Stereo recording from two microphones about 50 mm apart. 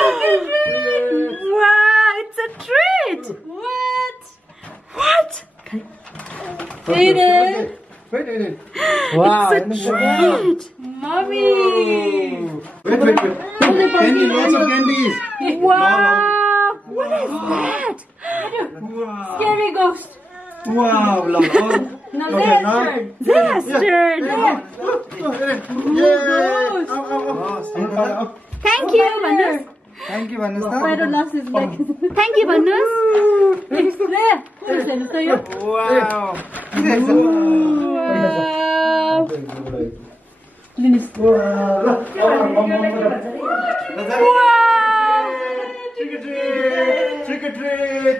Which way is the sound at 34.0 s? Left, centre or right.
Left.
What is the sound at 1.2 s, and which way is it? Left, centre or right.
Yodeling, left.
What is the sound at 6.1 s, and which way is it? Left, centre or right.
Sewing machine, left.